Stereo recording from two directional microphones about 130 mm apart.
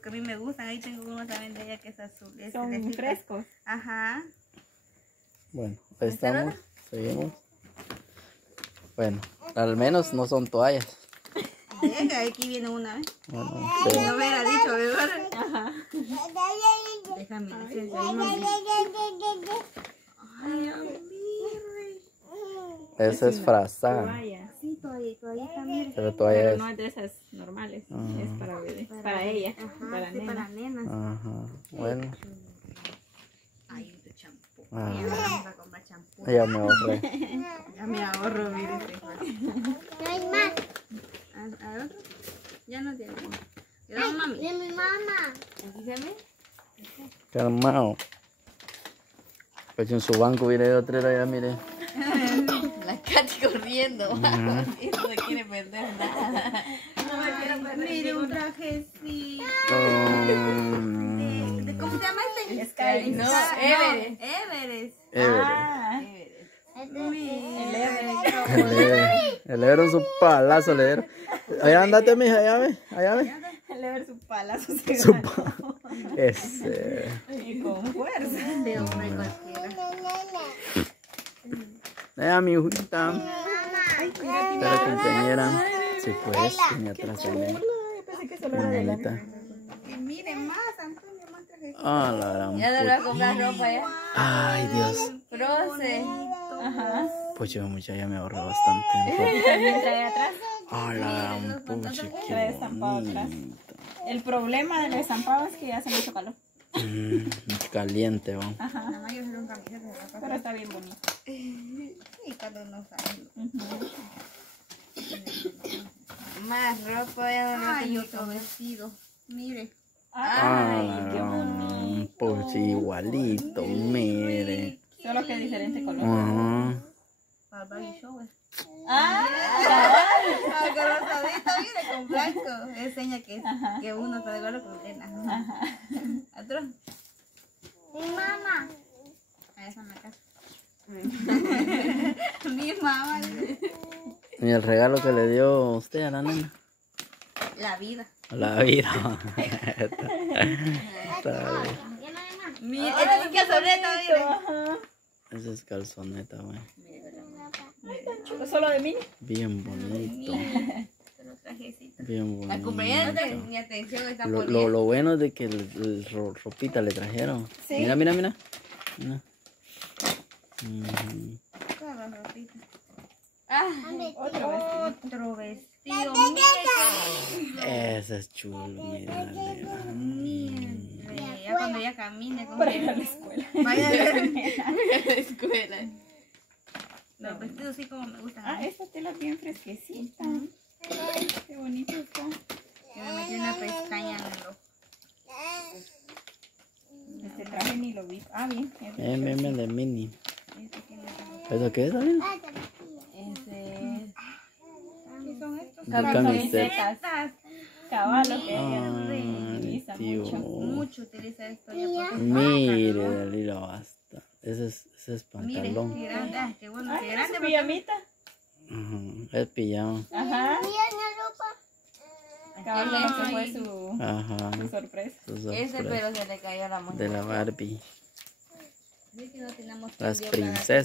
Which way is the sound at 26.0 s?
30° left (ahead or behind).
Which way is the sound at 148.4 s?
45° left (ahead or behind).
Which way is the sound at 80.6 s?
10° left (ahead or behind).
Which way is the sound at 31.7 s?
5° right (ahead or behind).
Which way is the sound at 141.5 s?
5° left (ahead or behind).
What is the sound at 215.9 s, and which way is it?
A woman's voice, 5° left (ahead or behind).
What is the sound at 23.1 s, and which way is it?
Speech, 25° left (ahead or behind).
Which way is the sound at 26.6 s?
65° right (ahead or behind).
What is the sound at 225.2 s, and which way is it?
Speech, 35° left (ahead or behind).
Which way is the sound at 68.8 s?
15° left (ahead or behind).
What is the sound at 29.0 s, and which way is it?
Speech, 65° right (ahead or behind).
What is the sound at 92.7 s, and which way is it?
Speech, 90° left.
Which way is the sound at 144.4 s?
30° left (ahead or behind).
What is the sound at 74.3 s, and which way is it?
A woman's voice, 70° right (ahead or behind).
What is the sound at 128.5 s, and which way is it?
Speech, 25° left (ahead or behind).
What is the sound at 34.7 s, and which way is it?
Speech, 20° left (ahead or behind).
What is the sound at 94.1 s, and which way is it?
Speech, 35° left (ahead or behind).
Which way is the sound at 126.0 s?
20° left (ahead or behind).